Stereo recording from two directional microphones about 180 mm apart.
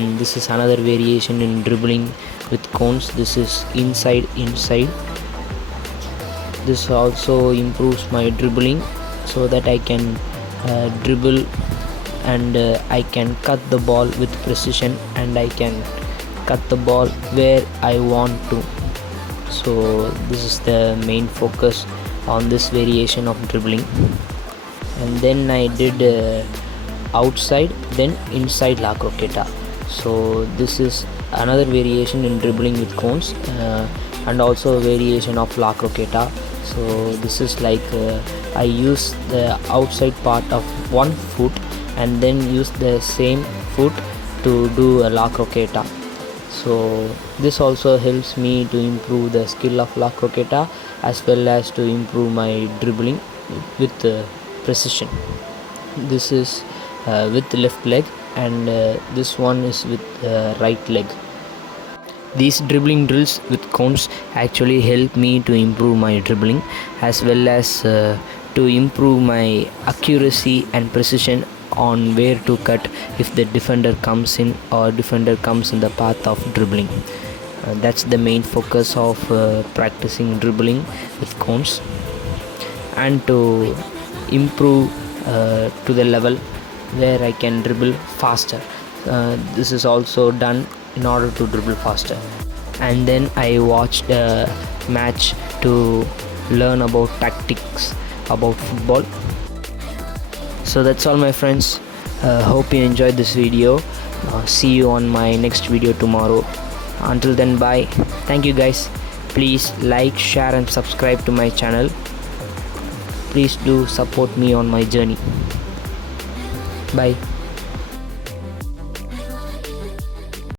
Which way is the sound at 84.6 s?
40° left (ahead or behind).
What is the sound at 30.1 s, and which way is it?
Speech, 25° left (ahead or behind).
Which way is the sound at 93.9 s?
45° left (ahead or behind).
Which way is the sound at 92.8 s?
60° left (ahead or behind).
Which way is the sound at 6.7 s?
35° left (ahead or behind).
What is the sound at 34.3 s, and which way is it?
Speech, 25° left (ahead or behind).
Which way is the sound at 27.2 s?
25° left (ahead or behind).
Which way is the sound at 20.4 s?
35° left (ahead or behind).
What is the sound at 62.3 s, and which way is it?
Speech, 45° left (ahead or behind).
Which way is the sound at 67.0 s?
60° left (ahead or behind).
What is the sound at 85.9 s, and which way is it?
Speech, 45° left (ahead or behind).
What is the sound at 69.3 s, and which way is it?
Speech, 60° left (ahead or behind).